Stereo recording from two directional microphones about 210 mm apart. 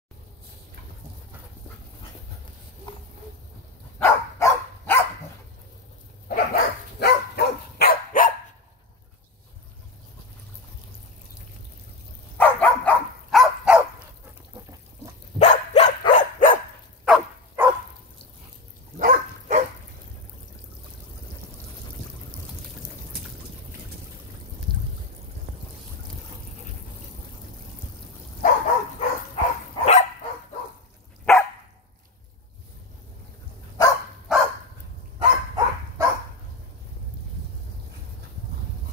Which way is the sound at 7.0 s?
50° left (ahead or behind).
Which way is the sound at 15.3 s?
30° left (ahead or behind).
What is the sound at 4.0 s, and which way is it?
Dog, 10° left (ahead or behind).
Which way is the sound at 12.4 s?
5° left (ahead or behind).